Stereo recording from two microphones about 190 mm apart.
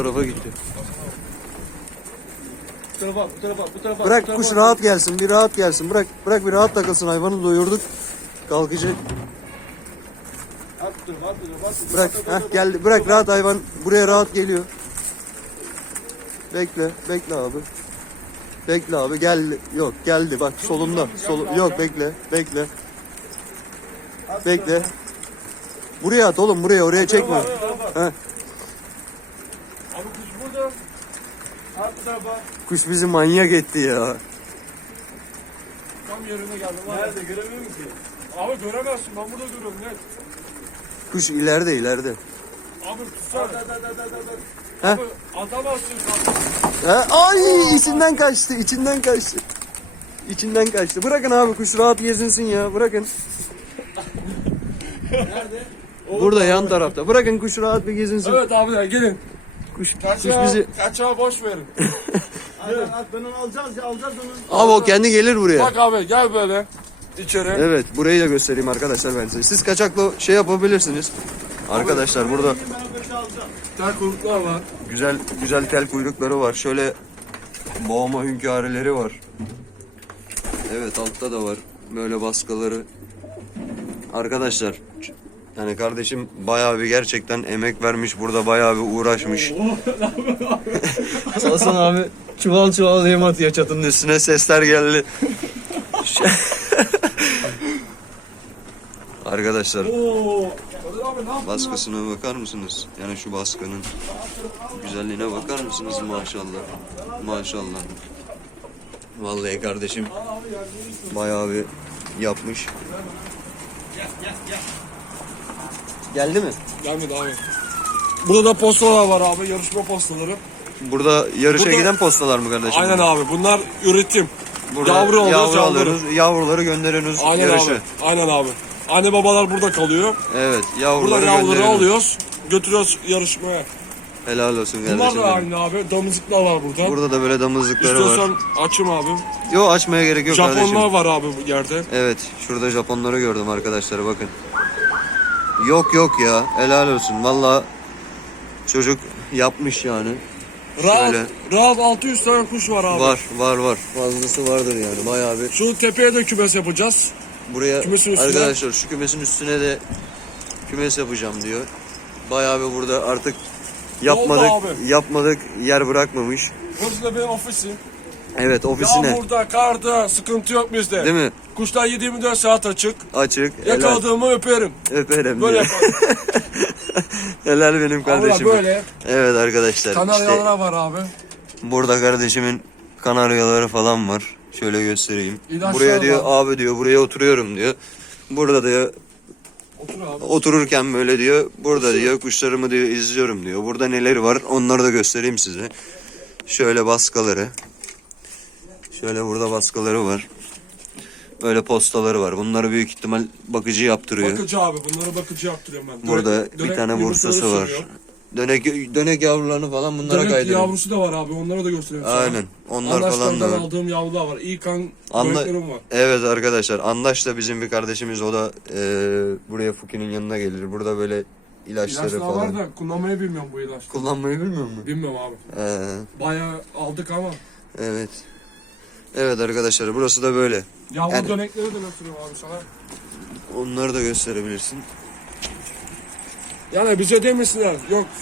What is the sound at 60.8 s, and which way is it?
Speech, 35° left (ahead or behind).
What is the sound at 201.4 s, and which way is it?
A man's voice, centre (ahead or behind).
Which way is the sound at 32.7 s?
15° left (ahead or behind).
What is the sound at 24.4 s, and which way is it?
Speech, 20° left (ahead or behind).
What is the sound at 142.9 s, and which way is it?
Speech, 10° left (ahead or behind).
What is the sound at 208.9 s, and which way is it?
A man's voice, 20° right (ahead or behind).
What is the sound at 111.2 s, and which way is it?
Speech, 15° left (ahead or behind).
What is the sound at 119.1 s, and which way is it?
Speech, 45° left (ahead or behind).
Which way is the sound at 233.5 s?
10° right (ahead or behind).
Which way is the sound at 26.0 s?
20° left (ahead or behind).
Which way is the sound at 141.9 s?
5° left (ahead or behind).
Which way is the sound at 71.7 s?
10° left (ahead or behind).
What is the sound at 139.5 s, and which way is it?
Speech, 5° left (ahead or behind).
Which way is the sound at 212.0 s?
10° right (ahead or behind).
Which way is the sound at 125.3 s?
5° left (ahead or behind).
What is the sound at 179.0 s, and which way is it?
Speech, 5° left (ahead or behind).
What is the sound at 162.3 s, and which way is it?
Speech, 5° left (ahead or behind).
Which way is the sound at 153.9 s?
15° right (ahead or behind).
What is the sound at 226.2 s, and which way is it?
A man's voice, 60° right (ahead or behind).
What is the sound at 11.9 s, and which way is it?
Speech, 15° left (ahead or behind).